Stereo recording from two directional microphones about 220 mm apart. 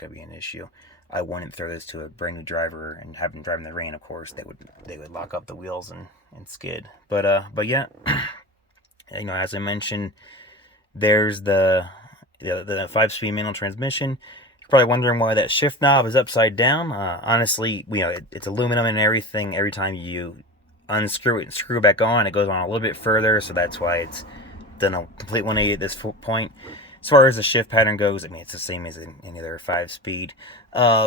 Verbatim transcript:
going to be an issue. I wouldn't throw this to a brand new driver and have them drive in the rain. Of course, they would they would lock up the wheels and, and skid. But uh, but yeah, you know, as I mentioned, there's the the, the five-speed manual transmission. You're probably wondering why that shift knob is upside down. Uh, honestly, you know, it, it's aluminum and everything. Every time you unscrew it and screw it back on, it goes on a little bit further, so that's why it's done a complete one eighty at this point. As far as the shift pattern goes, I mean, it's the same as in any other five-speed. Uh,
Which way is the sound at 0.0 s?
15° left (ahead or behind).